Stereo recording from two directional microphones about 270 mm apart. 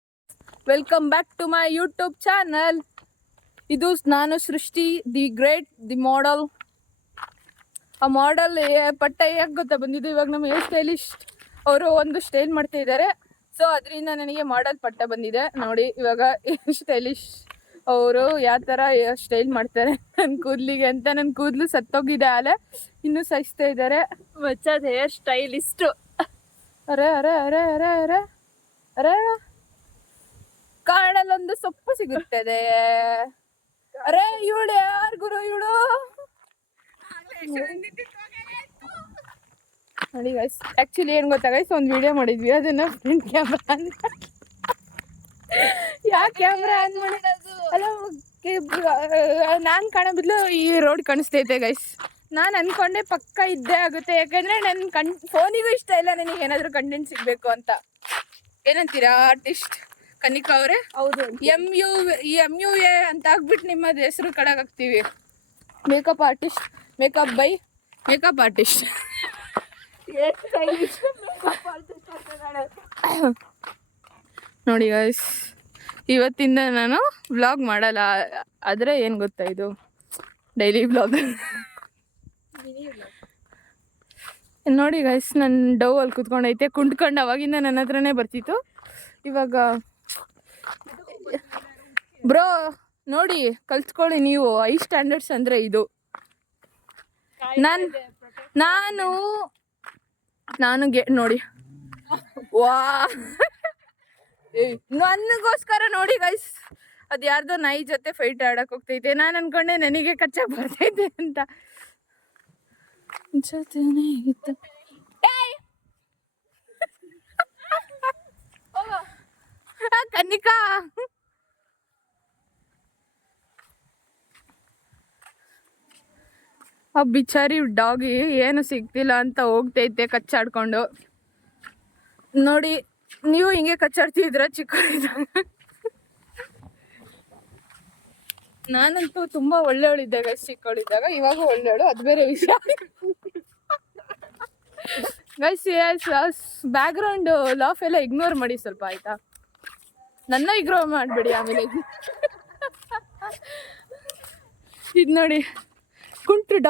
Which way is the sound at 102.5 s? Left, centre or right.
Centre.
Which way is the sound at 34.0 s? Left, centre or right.
Centre.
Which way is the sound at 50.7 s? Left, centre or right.
Centre.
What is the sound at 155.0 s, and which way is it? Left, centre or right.
Speech, centre.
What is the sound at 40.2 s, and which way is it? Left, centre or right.
A woman's voice, centre.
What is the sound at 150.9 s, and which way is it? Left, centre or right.
Speech, centre.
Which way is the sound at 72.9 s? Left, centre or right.
Centre.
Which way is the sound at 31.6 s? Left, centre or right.
Centre.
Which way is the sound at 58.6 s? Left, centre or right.
Left.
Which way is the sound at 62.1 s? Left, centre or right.
Left.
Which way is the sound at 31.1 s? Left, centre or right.
Centre.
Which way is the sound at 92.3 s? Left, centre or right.
Centre.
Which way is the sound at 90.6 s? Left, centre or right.
Centre.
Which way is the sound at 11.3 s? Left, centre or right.
Centre.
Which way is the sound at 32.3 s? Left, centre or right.
Centre.